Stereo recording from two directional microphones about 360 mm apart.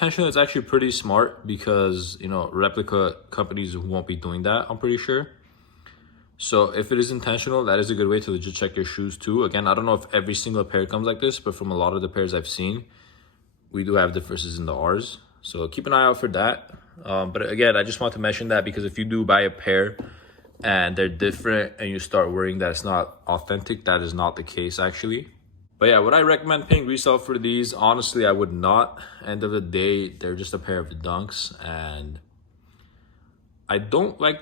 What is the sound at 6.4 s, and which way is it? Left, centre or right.
Speech, centre.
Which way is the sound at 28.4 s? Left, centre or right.
Centre.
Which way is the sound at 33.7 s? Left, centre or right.
Centre.